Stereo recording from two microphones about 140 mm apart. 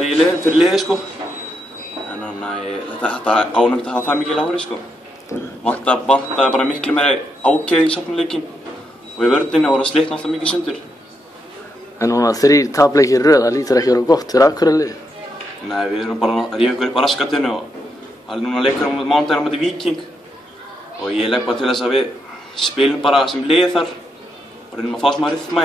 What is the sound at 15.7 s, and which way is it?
A man's voice, centre (ahead or behind).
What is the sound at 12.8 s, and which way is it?
Speech, 25° left (ahead or behind).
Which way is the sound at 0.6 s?
Centre (ahead or behind).